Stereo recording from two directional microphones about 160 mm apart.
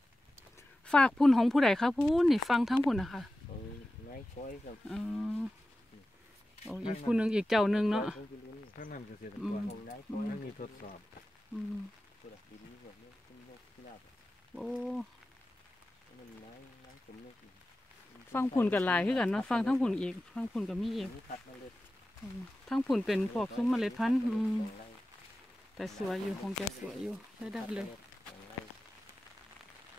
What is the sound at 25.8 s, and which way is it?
Speech, centre (ahead or behind).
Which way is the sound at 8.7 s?
60° left (ahead or behind).